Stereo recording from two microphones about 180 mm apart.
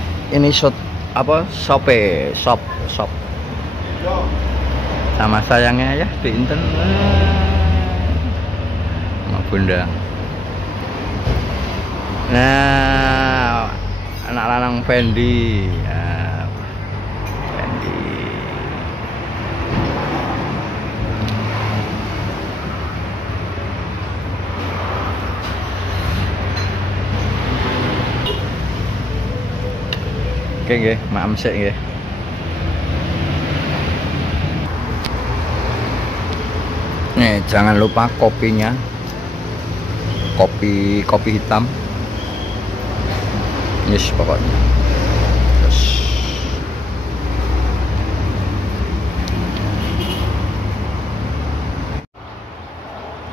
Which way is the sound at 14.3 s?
5° right (ahead or behind).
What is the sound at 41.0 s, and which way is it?
Speech, centre (ahead or behind).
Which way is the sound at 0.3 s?
25° left (ahead or behind).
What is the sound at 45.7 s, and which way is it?
Music, 5° left (ahead or behind).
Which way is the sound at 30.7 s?
5° left (ahead or behind).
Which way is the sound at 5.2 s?
10° left (ahead or behind).